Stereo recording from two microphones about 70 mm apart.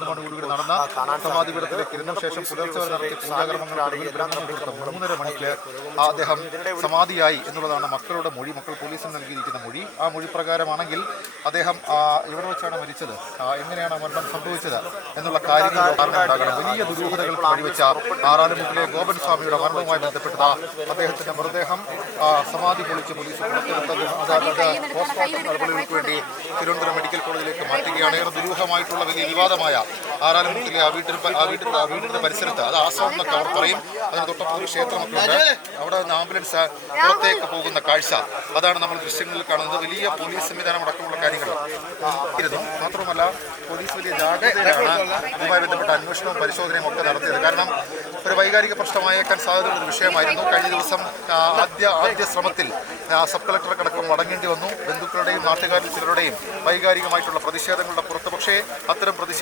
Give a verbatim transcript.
നടന്ന സമാധിപീഠത്തിലേക്ക് ഇതിനുശേഷം പുലർച്ചെ വരെ നടത്തിയ പൂജാകർമ്മങ്ങളാണ് മൂന്നര മണിക്ക് അദ്ദേഹം സമാധിയായി എന്നുള്ളതാണ് മക്കളുടെ മൊഴി. മക്കൾ പോലീസിന് നൽകിയിരിക്കുന്ന മൊഴി. ആ മൊഴി പ്രകാരമാണെങ്കിൽ അദ്ദേഹം ഇവിടെ വെച്ചാണ് മരിച്ചത്. എങ്ങനെയാണ് മരണം സംഭവിച്ചത് എന്നുള്ള കാര്യങ്ങൾ ഉണ്ടാകണം. വലിയ ദുരൂഹതകൾക്ക് വഴിവെച്ച ആറാലുമുട്ടിലെ ഗോപൻ സ്വാമിയുടെ മരണവുമായി ബന്ധപ്പെട്ട അദ്ദേഹത്തിന്റെ മൃതദേഹം സമാധി പൊളിച്ച് പോലീസ് പുറത്തെടുത്തത് അതായത് പോസ്റ്റ്മോർട്ടം നടപടികൾക്ക് വേണ്ടി തിരുവനന്തപുരം മെഡിക്കൽ കോളേജിലേക്ക് മാറ്റുകയാണ്. ഏറെ ദുരൂഹമായിട്ടുള്ള വലിയ വിവാദമായ ആറാലുമുട്ടിലെ ആ വീട്ടിൽ ആ വീട്ടിൽ ആ വീടിന്റെ പരിസരത്ത് അത് ആശ്രമം എന്നൊക്കെ അവർ പറയും. അതിന് തൊട്ടപ്പുറം ഒരു ക്ഷേത്രമൊക്കെ ഉണ്ട്. അവിടെ നിന്ന് ആംബുലൻസ് പുറത്തേക്ക് പോകുന്ന കാഴ്ച അതാണ് നമ്മൾ ദൃശ്യങ്ങളിൽ കാണുന്നത്. വലിയ പോലീസ് സംവിധാനം അടക്കമുള്ള കാര്യങ്ങൾ ഇരുന്നു. മാത്രമല്ല പോലീസ് വലിയ ജാഗ്രതയിലാണ് ഇതുമായി ബന്ധപ്പെട്ട അന്വേഷണവും പരിശോധനയും ഒക്കെ നടത്തിയത്. കാരണം ഒരു വൈകാരിക പ്രശ്നമായേക്കാൻ സാധ്യതയുള്ളൊരു വിഷയമായിരുന്നു. കഴിഞ്ഞ ദിവസം ആദ്യ ആദ്യ ശ്രമത്തിൽ സബ് കളക്ടർക്കടക്കം മടങ്ങേണ്ടി വന്നു. ബന്ധുക്കളുടെയും നാട്ടുകാരിൽ ചിലരുടെയും വൈകാരികമായിട്ടുള്ള പ്രതിഷേധങ്ങളുടെ പുറത്ത്. പക്ഷേ അത്തരം പ്രതിഷേധ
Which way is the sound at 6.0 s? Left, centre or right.
Left.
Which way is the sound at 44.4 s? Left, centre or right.
Left.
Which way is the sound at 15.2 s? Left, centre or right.
Left.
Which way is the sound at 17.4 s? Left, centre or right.
Left.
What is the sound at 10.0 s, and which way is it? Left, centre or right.
Speech, left.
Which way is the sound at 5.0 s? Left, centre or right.
Left.